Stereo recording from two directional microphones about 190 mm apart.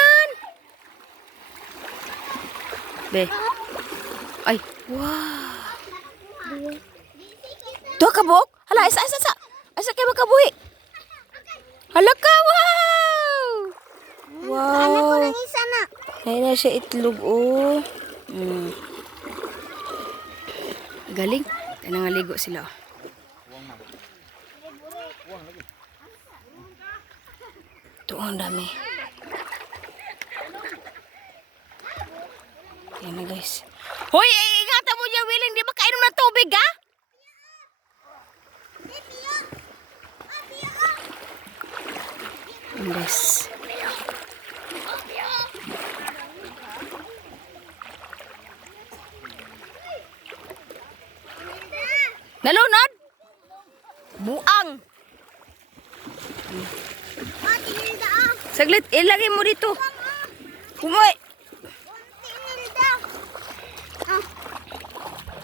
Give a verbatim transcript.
Be. Ay, wow. Duha ka buok? Hala, isa, isa, isa. Asa kayo magkabuhi? Hala ka, wow. Wow. Anak ko nang isa na. Kaya na siya itlog, oh. Hmm. Galing. Kaya nangaligo sila, oh. Ito, ang dami. Yan na, guys. Hoy, ingatan mo dyan, Willing. Di ba kainom ng tubig, ha? Yan, guys. Nalunod? Buang. Saglit, ilagay mo dito. Kumoy.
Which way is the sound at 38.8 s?
30° right (ahead or behind).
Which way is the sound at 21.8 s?
Centre (ahead or behind).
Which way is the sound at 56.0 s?
30° right (ahead or behind).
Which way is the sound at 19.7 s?
Centre (ahead or behind).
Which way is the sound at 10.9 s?
55° left (ahead or behind).